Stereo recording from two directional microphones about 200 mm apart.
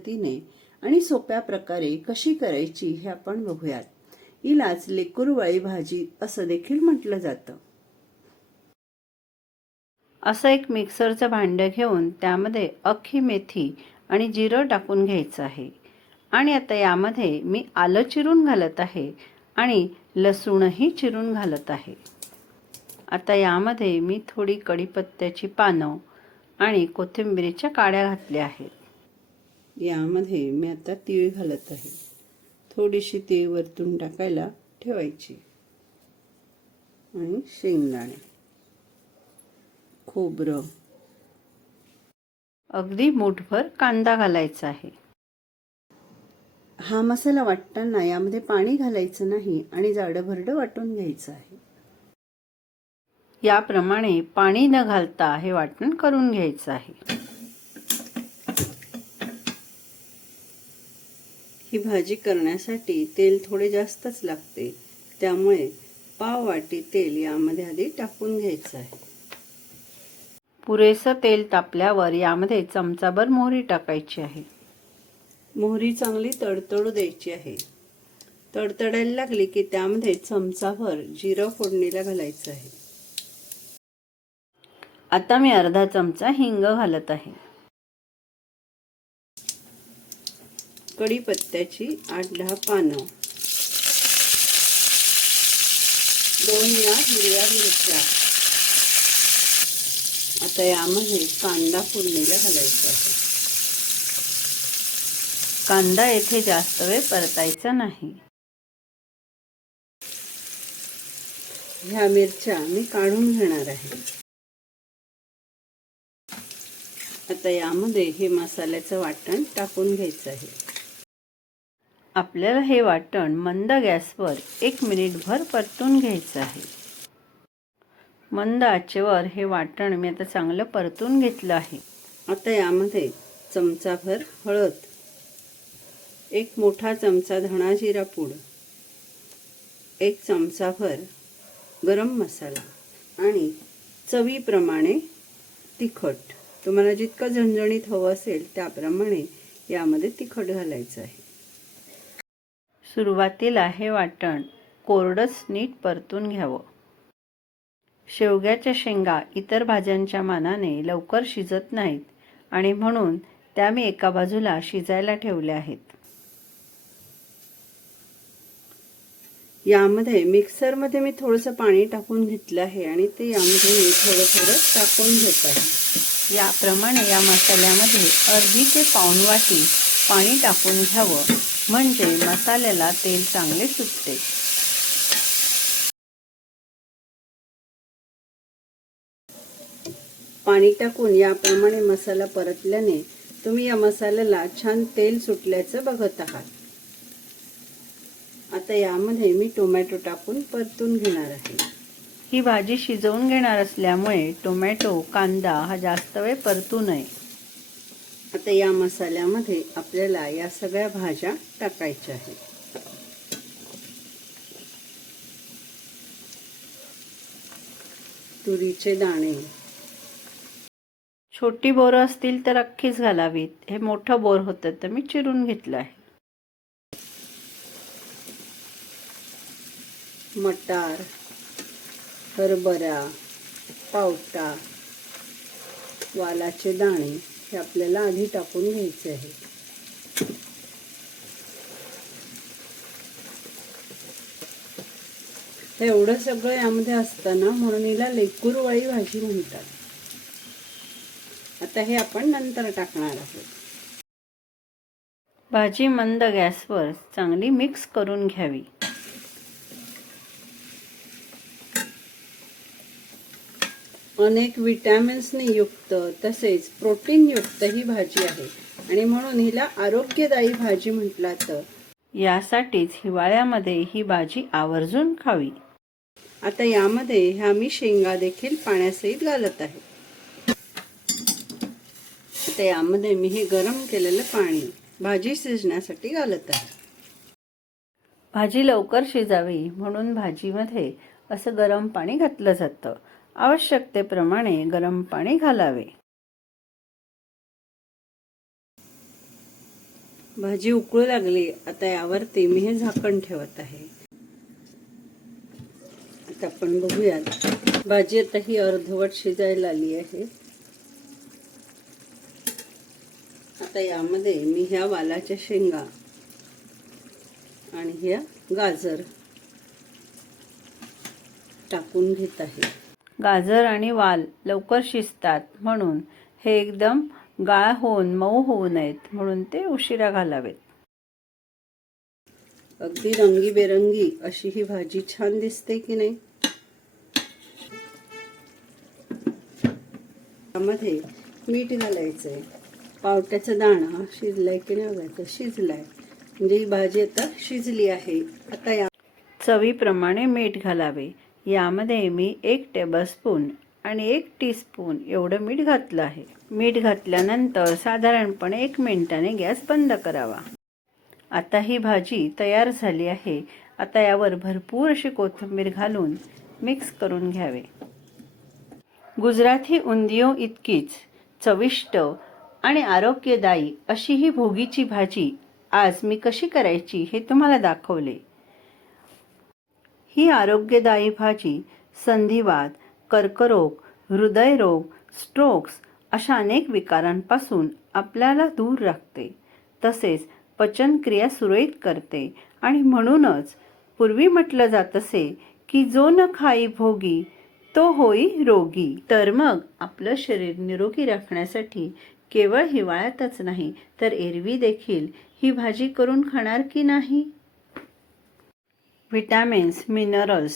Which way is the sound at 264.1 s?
20° right (ahead or behind).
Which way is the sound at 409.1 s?
15° left (ahead or behind).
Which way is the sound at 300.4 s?
Centre (ahead or behind).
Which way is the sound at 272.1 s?
10° left (ahead or behind).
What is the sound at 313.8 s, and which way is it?
Speech, 25° left (ahead or behind).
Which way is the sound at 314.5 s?
Centre (ahead or behind).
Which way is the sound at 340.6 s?
10° left (ahead or behind).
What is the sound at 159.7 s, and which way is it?
A woman's voice, 10° left (ahead or behind).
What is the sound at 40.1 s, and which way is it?
Speech, 25° right (ahead or behind).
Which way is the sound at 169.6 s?
5° right (ahead or behind).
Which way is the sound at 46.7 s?
25° right (ahead or behind).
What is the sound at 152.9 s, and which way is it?
A woman's voice, 5° left (ahead or behind).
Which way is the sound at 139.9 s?
Centre (ahead or behind).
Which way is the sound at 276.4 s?
10° right (ahead or behind).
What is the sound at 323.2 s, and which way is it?
A woman's voice, 10° left (ahead or behind).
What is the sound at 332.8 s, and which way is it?
Speech, 20° right (ahead or behind).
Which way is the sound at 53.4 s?
Centre (ahead or behind).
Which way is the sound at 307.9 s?
20° right (ahead or behind).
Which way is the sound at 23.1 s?
5° left (ahead or behind).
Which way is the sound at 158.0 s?
10° left (ahead or behind).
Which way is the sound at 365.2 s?
10° left (ahead or behind).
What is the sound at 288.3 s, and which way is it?
Speech, 10° left (ahead or behind).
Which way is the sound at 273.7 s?
10° left (ahead or behind).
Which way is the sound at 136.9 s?
Centre (ahead or behind).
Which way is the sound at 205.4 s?
5° left (ahead or behind).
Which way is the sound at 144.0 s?
10° right (ahead or behind).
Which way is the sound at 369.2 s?
5° left (ahead or behind).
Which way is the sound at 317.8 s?
10° right (ahead or behind).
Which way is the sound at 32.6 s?
35° right (ahead or behind).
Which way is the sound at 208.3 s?
5° right (ahead or behind).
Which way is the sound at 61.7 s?
Centre (ahead or behind).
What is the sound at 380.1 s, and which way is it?
Speech, 10° left (ahead or behind).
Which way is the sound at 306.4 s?
Centre (ahead or behind).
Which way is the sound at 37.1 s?
20° right (ahead or behind).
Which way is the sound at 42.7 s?
Centre (ahead or behind).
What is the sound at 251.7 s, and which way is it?
Stir, 15° right (ahead or behind).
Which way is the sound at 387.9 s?
10° left (ahead or behind).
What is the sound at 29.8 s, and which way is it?
Speech, 35° right (ahead or behind).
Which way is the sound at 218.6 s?
15° right (ahead or behind).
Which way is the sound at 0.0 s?
25° right (ahead or behind).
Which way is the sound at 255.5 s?
5° left (ahead or behind).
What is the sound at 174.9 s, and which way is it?
Frying, 5° right (ahead or behind).